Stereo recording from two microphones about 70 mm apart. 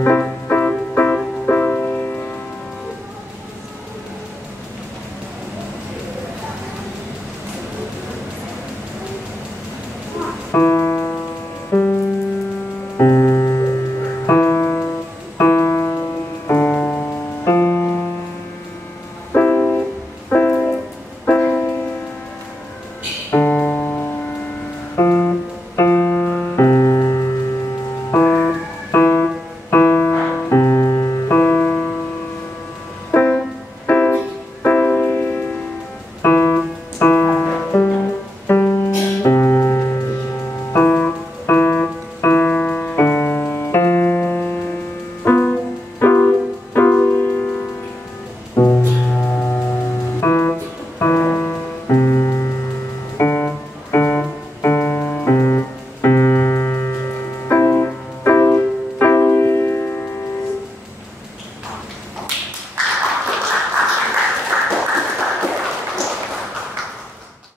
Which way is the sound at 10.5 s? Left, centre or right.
Left.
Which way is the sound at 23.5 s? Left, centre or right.
Centre.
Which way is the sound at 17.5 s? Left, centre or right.
Left.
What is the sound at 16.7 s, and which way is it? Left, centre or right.
Music, left.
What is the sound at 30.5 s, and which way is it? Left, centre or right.
Music, left.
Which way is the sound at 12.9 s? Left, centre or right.
Left.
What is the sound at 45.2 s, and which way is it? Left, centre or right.
Music, left.